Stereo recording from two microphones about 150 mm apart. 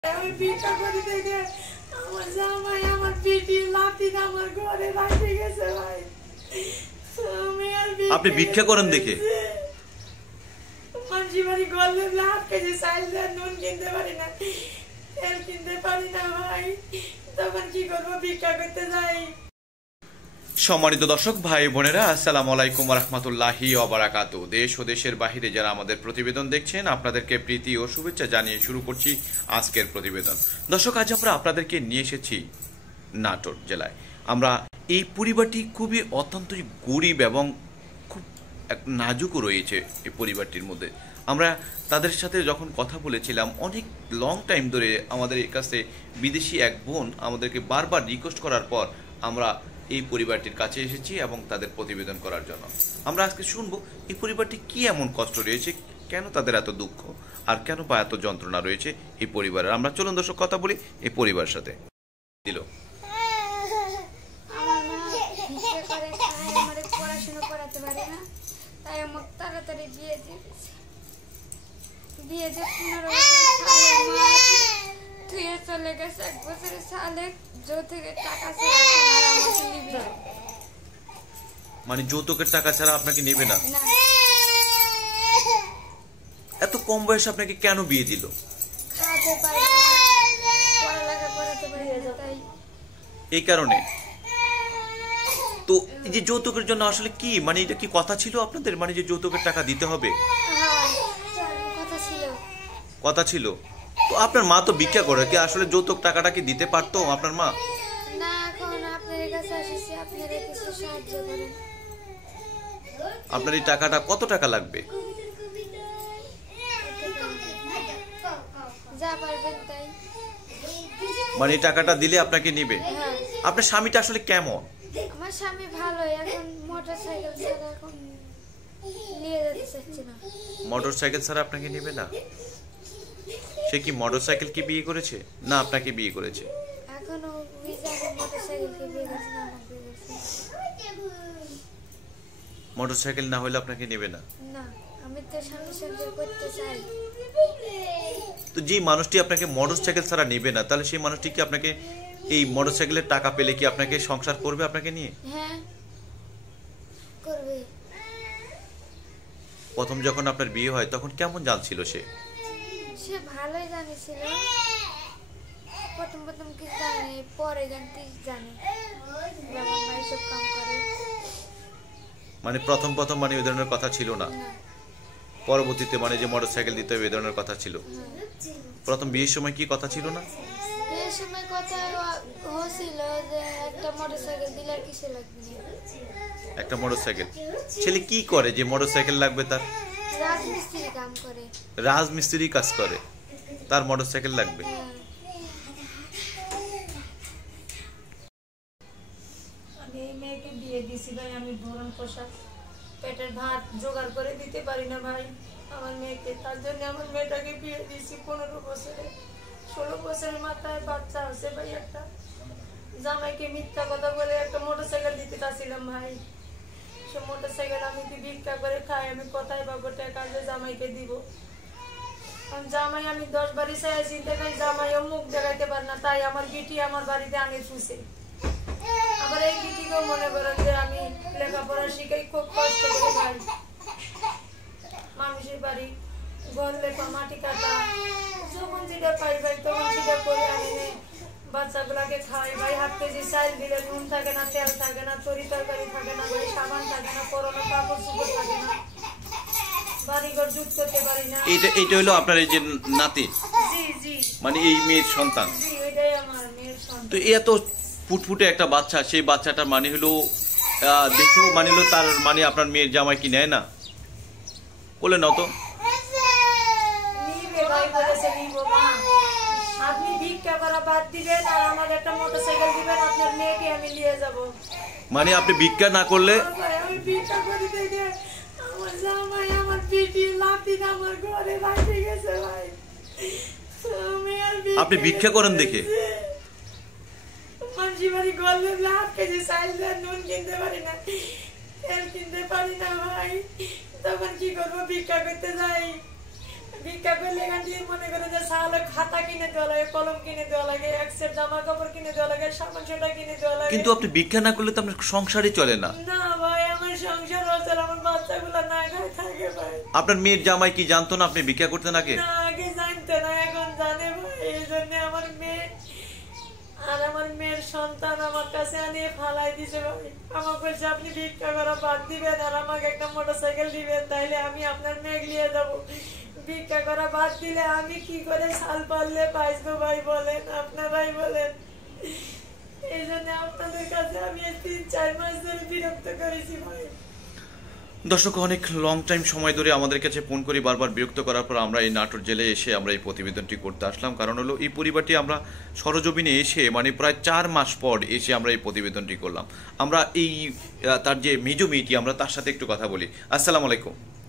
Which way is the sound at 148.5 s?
20° right (ahead or behind).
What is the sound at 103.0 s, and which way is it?
A man's voice, 15° right (ahead or behind).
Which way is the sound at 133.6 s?
20° right (ahead or behind).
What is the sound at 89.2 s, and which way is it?
Child singing, centre (ahead or behind).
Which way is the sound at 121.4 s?
20° right (ahead or behind).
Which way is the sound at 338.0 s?
10° right (ahead or behind).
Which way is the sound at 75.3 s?
Centre (ahead or behind).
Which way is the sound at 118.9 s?
5° right (ahead or behind).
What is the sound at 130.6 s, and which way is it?
A man's voice, 15° right (ahead or behind).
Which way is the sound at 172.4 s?
20° right (ahead or behind).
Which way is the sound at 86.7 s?
20° right (ahead or behind).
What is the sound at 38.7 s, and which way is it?
Speech, 15° right (ahead or behind).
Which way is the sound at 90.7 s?
5° right (ahead or behind).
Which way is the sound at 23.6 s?
5° right (ahead or behind).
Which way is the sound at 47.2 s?
5° right (ahead or behind).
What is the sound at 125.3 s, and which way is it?
Speech, centre (ahead or behind).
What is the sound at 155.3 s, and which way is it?
Speech, 5° right (ahead or behind).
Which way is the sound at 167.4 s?
Centre (ahead or behind).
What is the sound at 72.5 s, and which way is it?
Baby cry, centre (ahead or behind).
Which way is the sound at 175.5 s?
20° right (ahead or behind).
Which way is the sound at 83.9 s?
55° left (ahead or behind).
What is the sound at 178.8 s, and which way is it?
Speech, 15° right (ahead or behind).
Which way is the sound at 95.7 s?
15° right (ahead or behind).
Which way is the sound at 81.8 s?
15° right (ahead or behind).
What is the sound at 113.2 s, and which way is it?
A man's voice, 15° right (ahead or behind).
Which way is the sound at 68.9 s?
Centre (ahead or behind).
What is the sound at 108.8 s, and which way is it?
Child singing, centre (ahead or behind).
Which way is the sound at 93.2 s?
15° right (ahead or behind).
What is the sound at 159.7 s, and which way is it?
Speech, 20° right (ahead or behind).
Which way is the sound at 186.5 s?
15° right (ahead or behind).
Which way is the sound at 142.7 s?
20° right (ahead or behind).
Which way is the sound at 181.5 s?
Centre (ahead or behind).